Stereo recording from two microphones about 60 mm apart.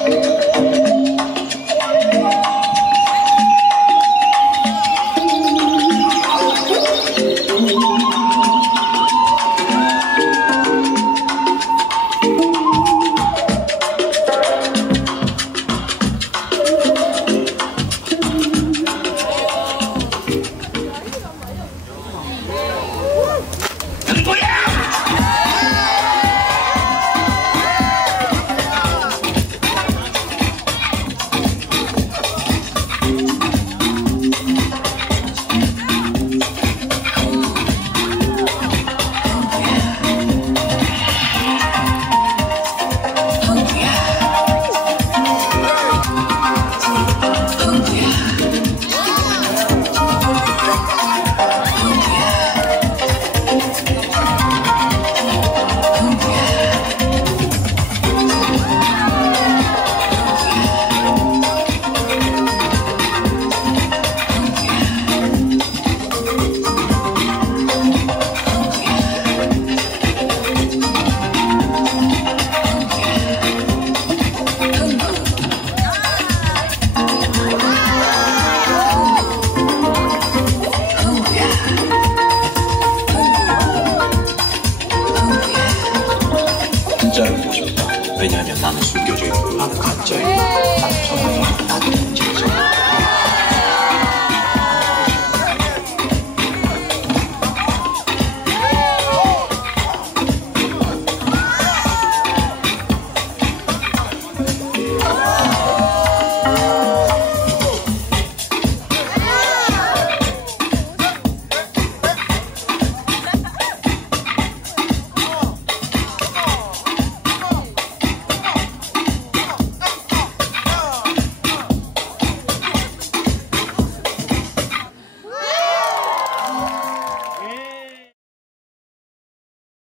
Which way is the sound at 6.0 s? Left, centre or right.
Centre.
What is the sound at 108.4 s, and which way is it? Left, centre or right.
Music, left.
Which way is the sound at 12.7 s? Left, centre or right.
Left.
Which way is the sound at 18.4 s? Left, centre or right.
Left.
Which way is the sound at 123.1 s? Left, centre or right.
Left.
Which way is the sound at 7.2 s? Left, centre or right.
Left.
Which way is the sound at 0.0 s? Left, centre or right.
Left.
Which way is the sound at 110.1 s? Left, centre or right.
Left.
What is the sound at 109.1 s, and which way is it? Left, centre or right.
Music, left.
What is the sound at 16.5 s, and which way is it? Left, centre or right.
Music, left.